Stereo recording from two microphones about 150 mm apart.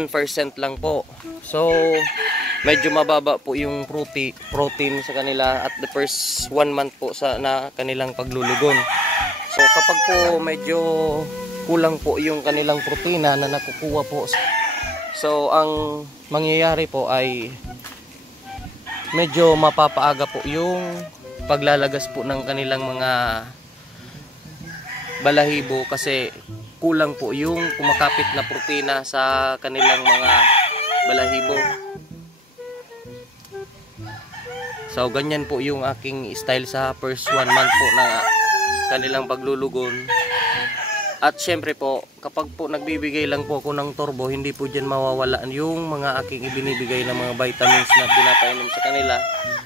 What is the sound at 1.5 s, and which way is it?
Chicken, 10° left (ahead or behind).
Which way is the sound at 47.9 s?
35° left (ahead or behind).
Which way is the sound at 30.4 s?
40° left (ahead or behind).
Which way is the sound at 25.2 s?
5° left (ahead or behind).